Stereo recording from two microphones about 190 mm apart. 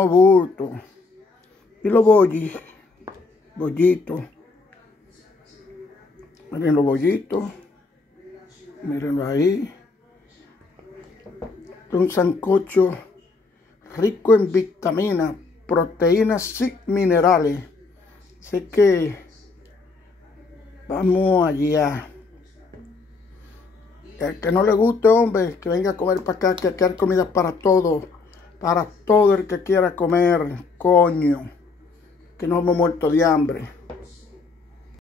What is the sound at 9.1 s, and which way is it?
Speech, 20° left (ahead or behind).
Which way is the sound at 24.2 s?
15° left (ahead or behind).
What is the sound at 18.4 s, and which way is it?
Speech, 15° left (ahead or behind).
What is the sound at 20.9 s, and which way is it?
Speech, 10° left (ahead or behind).